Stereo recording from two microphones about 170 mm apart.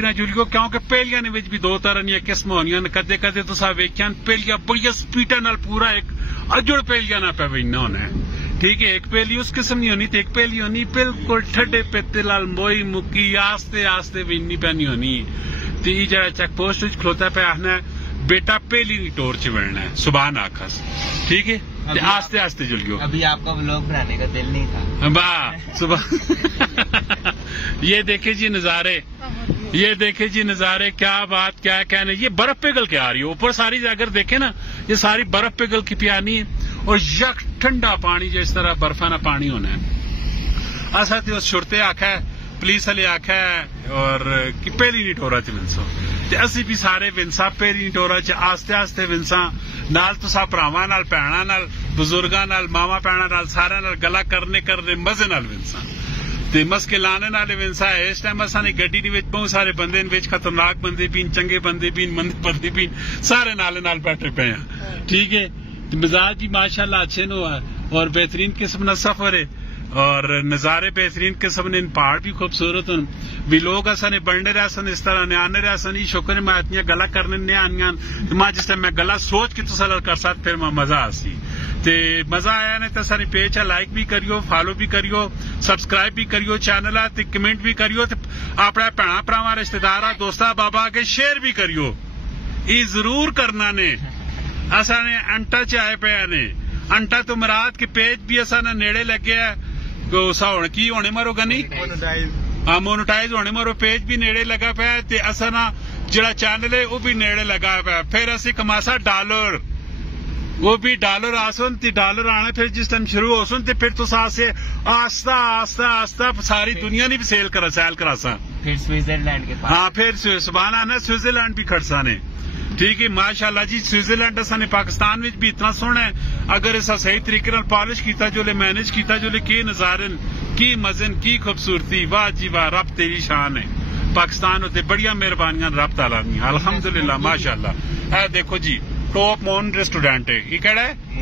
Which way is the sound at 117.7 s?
15° left (ahead or behind).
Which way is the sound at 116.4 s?
5° right (ahead or behind).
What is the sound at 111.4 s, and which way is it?
Speech, 20° left (ahead or behind).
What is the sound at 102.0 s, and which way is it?
Speech, 15° right (ahead or behind).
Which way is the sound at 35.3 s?
5° right (ahead or behind).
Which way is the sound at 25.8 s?
20° left (ahead or behind).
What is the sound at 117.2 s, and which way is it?
Speech, 15° left (ahead or behind).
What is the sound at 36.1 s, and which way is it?
A man's voice, 15° left (ahead or behind).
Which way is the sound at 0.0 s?
10° left (ahead or behind).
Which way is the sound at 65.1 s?
30° left (ahead or behind).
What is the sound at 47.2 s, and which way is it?
Speech, 15° left (ahead or behind).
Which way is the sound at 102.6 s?
Centre (ahead or behind).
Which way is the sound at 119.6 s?
20° left (ahead or behind).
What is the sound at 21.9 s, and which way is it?
A man's voice, 5° left (ahead or behind).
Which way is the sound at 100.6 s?
Centre (ahead or behind).